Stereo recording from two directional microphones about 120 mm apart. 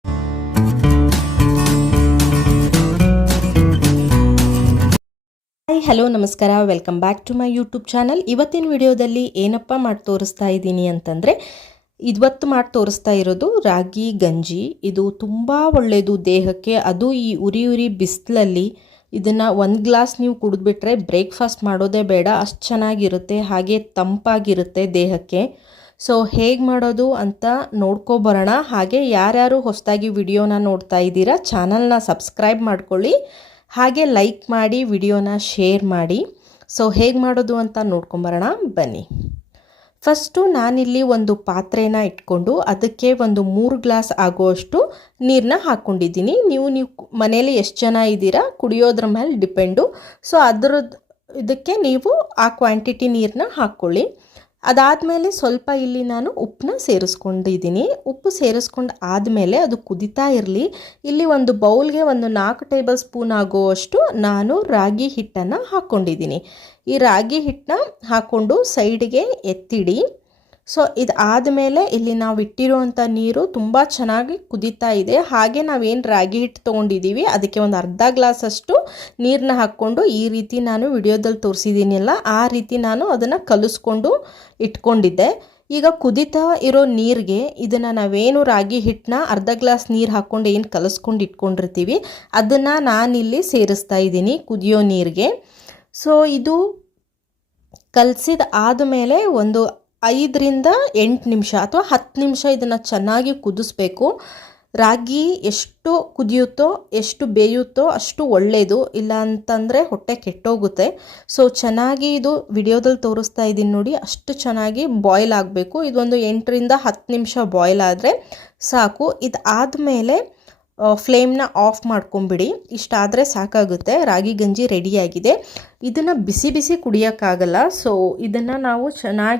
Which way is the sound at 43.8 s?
40° left (ahead or behind).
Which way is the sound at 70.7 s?
25° left (ahead or behind).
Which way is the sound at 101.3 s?
35° left (ahead or behind).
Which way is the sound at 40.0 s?
30° left (ahead or behind).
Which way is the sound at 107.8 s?
30° left (ahead or behind).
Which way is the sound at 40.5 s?
40° left (ahead or behind).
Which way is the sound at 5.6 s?
60° left (ahead or behind).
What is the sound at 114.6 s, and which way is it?
A woman's voice, 35° left (ahead or behind).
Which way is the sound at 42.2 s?
35° left (ahead or behind).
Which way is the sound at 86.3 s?
30° left (ahead or behind).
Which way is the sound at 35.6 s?
50° left (ahead or behind).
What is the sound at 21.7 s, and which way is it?
Speech, 40° left (ahead or behind).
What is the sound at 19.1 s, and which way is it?
Speech, 40° left (ahead or behind).